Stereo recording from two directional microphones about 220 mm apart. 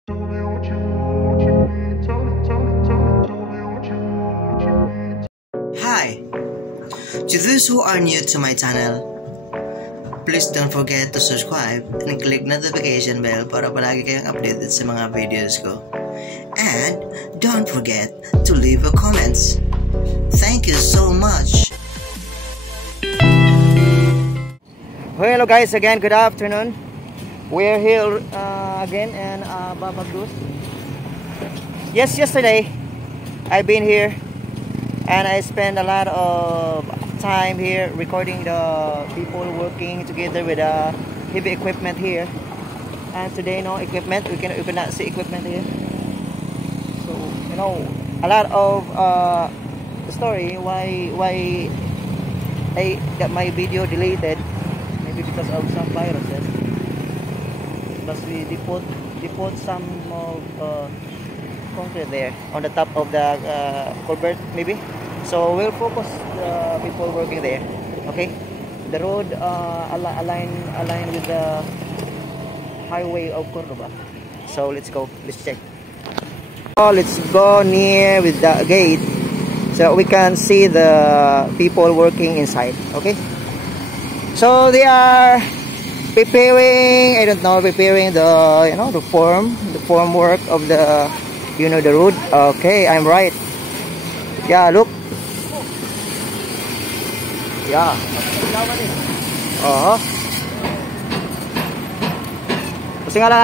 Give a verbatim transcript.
Hi! To those who are new to my channel, please don't forget to subscribe and click notification bell para palagi kayong updated sa mga videos ko. And don't forget to leave a comments. Thank you so much! Hello guys, again, good afternoon. We're here uh, again in uh, Babagdus. Yes, yesterday I've been here and I spent a lot of time here recording the people working together with the uh, heavy equipment here. And today, no equipment. We can we cannot see equipment here. So you know a lot of uh, story why why I got my video deleted. Maybe because of some viruses. But we they put they put some of uh, concrete there on the top of the uh, culvert maybe. So we'll focus the people working there. Okay, the road uh, align align with the highway of Cordoba. So let's go. Let's check. Oh, let's go near with the gate so we can see the people working inside. Okay. So they are preparing, I don't know, preparing the, you know, the form, the form work of the, you know, the road. Okay, I'm right. Yeah, look. Yeah. Uh-huh.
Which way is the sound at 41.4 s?
5° left (ahead or behind).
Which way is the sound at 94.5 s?
15° left (ahead or behind).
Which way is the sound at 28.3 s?
10° left (ahead or behind).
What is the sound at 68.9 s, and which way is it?
Speech, 10° left (ahead or behind).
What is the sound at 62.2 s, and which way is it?
Speech, 5° left (ahead or behind).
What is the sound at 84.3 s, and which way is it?
Speech, 20° left (ahead or behind).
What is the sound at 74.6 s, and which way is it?
Speech, centre (ahead or behind).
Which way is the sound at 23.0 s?
Centre (ahead or behind).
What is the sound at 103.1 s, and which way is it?
Speech, 5° left (ahead or behind).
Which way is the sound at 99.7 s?
15° left (ahead or behind).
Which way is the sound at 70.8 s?
Centre (ahead or behind).